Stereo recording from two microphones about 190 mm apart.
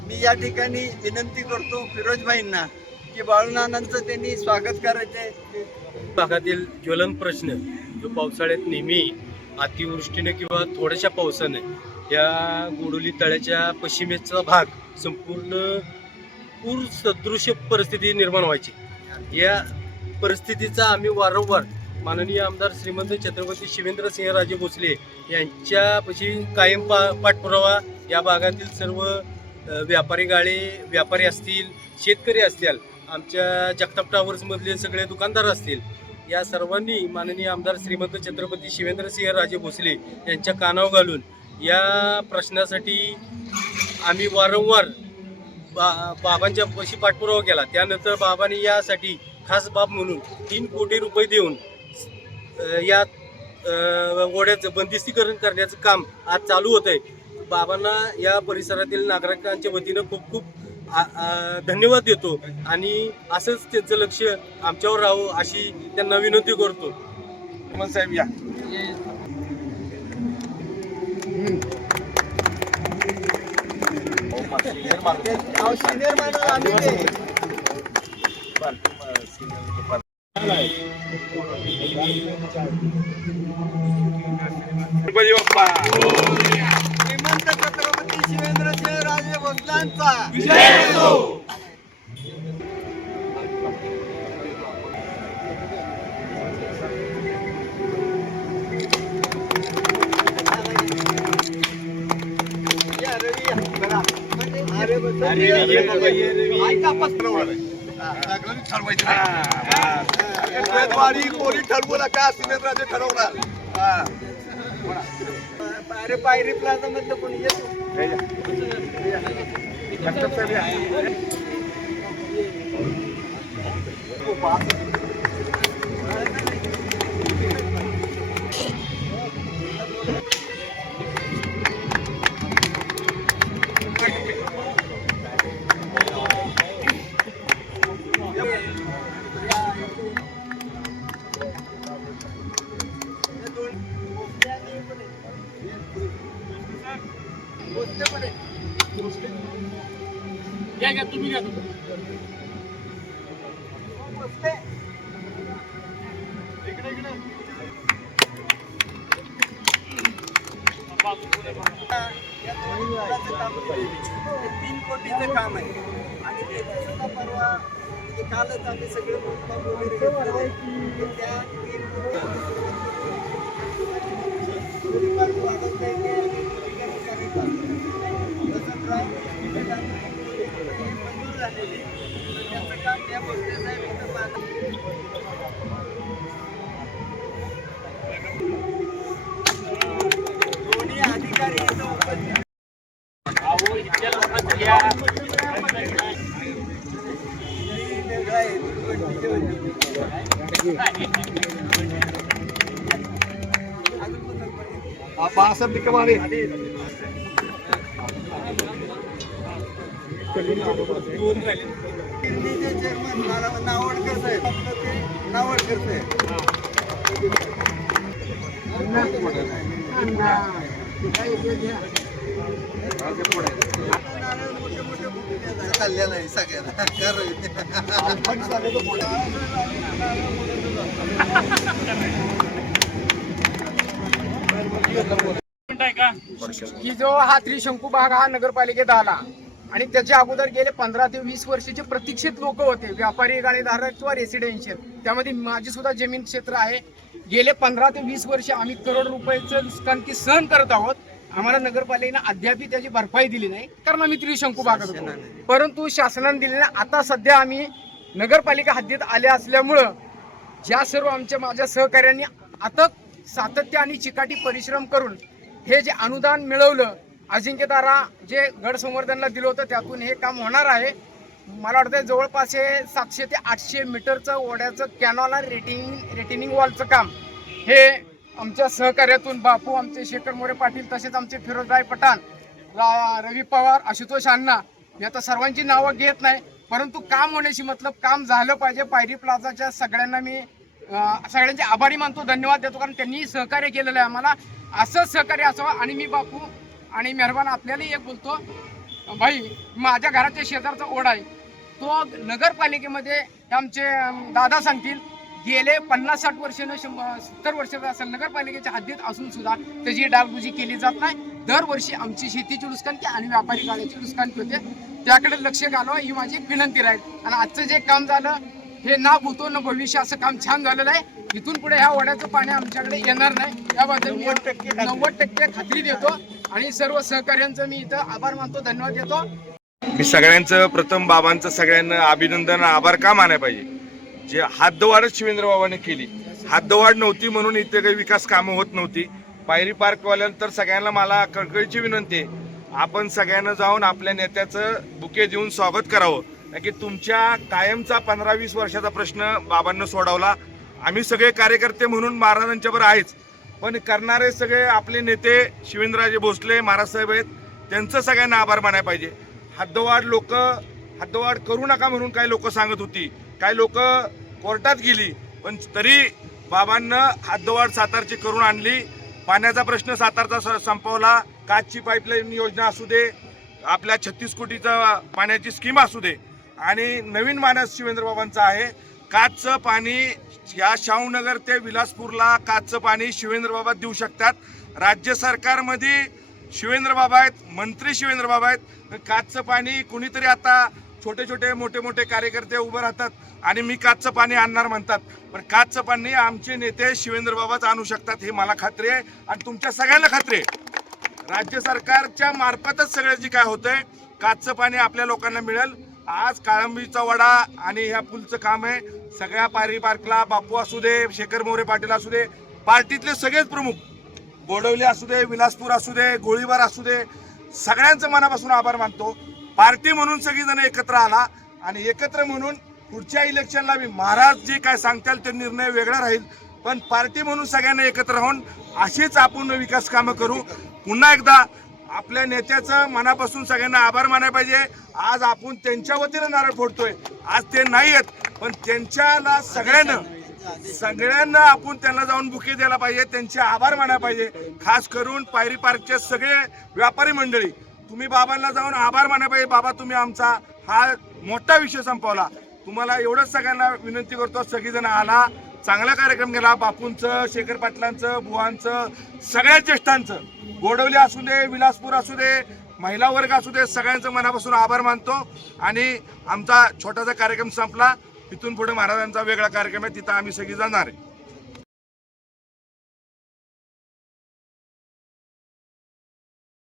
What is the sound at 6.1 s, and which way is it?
A man's voice, 5° left (ahead or behind).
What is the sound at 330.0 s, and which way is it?
A man's voice, 5° left (ahead or behind).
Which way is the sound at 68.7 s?
25° right (ahead or behind).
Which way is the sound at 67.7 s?
5° left (ahead or behind).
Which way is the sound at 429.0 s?
10° right (ahead or behind).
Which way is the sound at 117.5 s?
Centre (ahead or behind).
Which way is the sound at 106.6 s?
20° right (ahead or behind).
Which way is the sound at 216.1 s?
25° right (ahead or behind).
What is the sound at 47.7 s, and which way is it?
A man's voice, 10° left (ahead or behind).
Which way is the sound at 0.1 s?
15° right (ahead or behind).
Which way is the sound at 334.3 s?
10° left (ahead or behind).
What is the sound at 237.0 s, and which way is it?
Speech, 20° right (ahead or behind).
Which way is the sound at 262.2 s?
15° right (ahead or behind).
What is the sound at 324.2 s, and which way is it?
A man's voice, 5° right (ahead or behind).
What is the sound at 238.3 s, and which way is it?
A man's voice, 20° right (ahead or behind).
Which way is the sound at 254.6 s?
10° right (ahead or behind).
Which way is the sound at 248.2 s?
25° right (ahead or behind).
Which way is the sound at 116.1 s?
10° left (ahead or behind).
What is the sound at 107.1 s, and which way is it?
A man's voice, 5° left (ahead or behind).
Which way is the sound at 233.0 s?
30° right (ahead or behind).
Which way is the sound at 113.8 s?
10° right (ahead or behind).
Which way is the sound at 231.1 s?
5° right (ahead or behind).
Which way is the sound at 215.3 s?
15° left (ahead or behind).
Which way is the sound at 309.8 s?
5° right (ahead or behind).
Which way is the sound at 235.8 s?
45° right (ahead or behind).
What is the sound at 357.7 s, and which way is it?
A man's voice, 10° right (ahead or behind).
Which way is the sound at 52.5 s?
10° left (ahead or behind).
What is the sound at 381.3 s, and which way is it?
A man's voice, 10° right (ahead or behind).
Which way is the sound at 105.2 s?
15° left (ahead or behind).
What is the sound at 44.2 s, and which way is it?
A man's voice, 10° left (ahead or behind).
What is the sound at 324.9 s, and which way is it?
A man's voice, 20° right (ahead or behind).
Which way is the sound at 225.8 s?
15° right (ahead or behind).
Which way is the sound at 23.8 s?
15° left (ahead or behind).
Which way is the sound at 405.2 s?
5° right (ahead or behind).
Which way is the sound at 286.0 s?
15° right (ahead or behind).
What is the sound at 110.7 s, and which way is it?
Speech, 5° left (ahead or behind).